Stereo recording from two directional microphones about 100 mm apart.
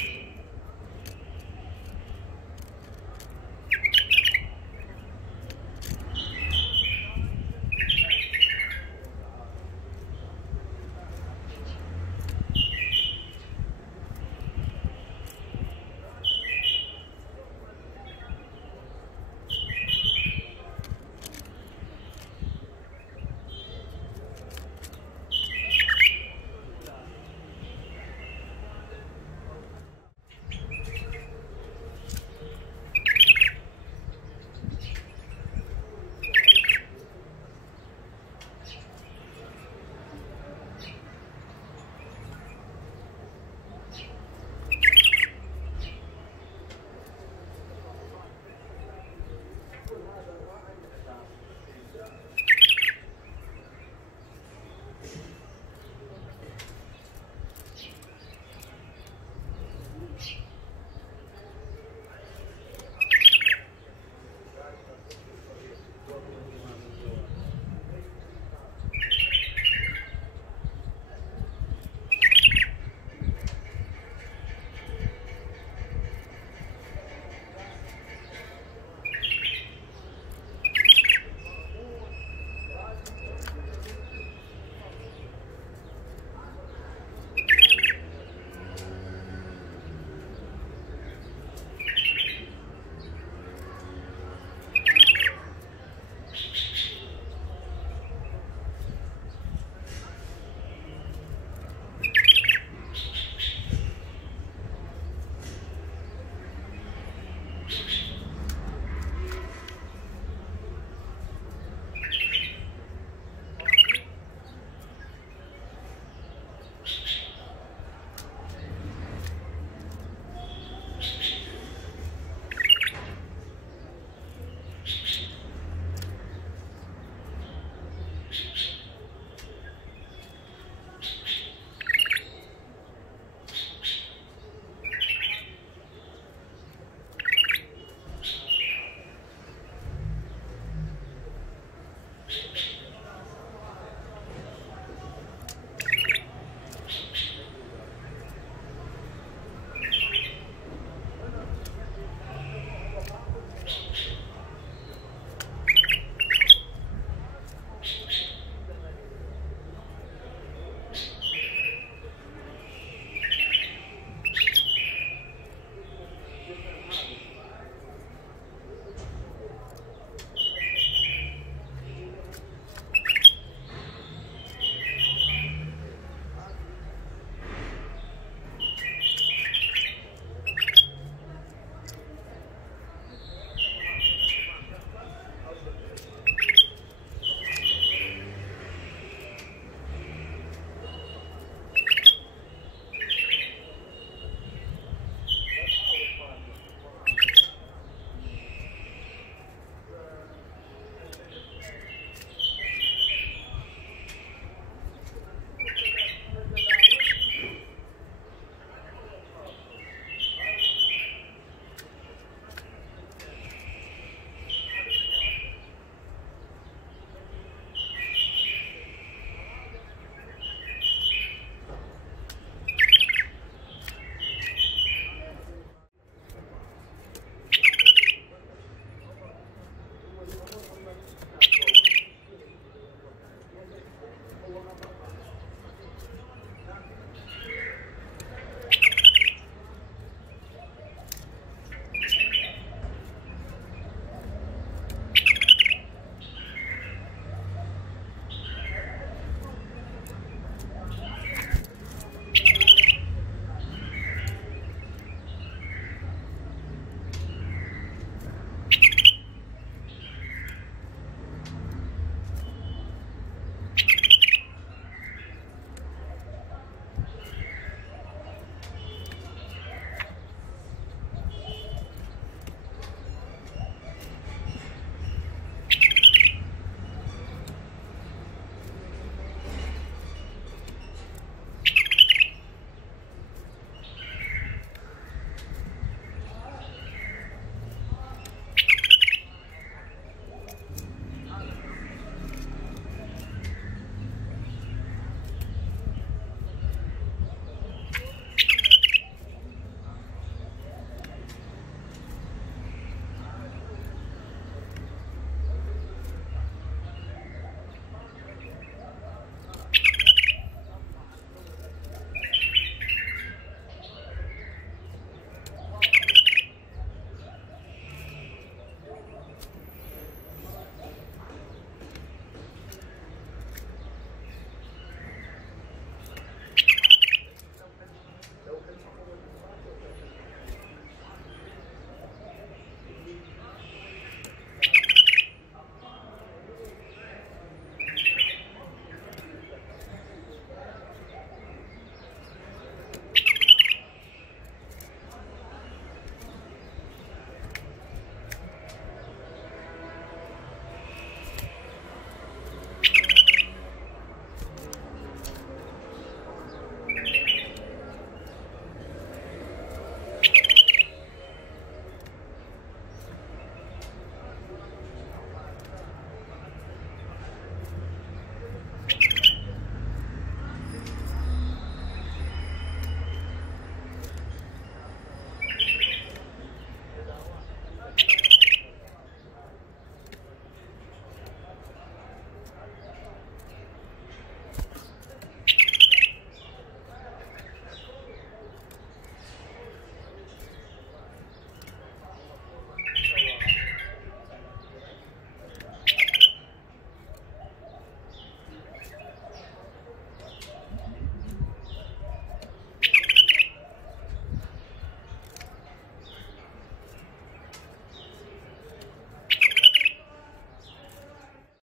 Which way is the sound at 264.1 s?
70° right (ahead or behind).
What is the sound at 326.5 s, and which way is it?
Bird, 5° left (ahead or behind).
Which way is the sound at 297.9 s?
5° left (ahead or behind).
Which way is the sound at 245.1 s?
5° left (ahead or behind).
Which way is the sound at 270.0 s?
20° right (ahead or behind).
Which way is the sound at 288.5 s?
5° left (ahead or behind).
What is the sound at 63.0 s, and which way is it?
Bird, 15° left (ahead or behind).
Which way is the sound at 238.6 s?
15° left (ahead or behind).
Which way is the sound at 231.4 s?
65° right (ahead or behind).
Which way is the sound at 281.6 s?
5° left (ahead or behind).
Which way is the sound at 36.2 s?
20° left (ahead or behind).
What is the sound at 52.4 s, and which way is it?
Bird, 15° left (ahead or behind).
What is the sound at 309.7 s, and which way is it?
Bird, 10° left (ahead or behind).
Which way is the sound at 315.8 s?
Centre (ahead or behind).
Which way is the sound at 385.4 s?
65° right (ahead or behind).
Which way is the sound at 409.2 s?
5° left (ahead or behind).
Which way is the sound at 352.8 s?
Centre (ahead or behind).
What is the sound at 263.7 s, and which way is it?
Bird, 50° right (ahead or behind).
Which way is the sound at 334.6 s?
Centre (ahead or behind).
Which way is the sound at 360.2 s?
75° right (ahead or behind).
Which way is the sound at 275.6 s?
55° right (ahead or behind).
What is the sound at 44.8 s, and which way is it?
Bird, 20° left (ahead or behind).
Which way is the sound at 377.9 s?
65° right (ahead or behind).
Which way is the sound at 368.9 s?
35° right (ahead or behind).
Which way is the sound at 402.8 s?
Centre (ahead or behind).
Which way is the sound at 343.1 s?
10° left (ahead or behind).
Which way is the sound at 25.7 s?
5° left (ahead or behind).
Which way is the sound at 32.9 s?
20° left (ahead or behind).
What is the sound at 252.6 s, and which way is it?
Bird, 65° right (ahead or behind).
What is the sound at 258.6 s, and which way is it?
Bird, 85° right.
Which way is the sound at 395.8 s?
Centre (ahead or behind).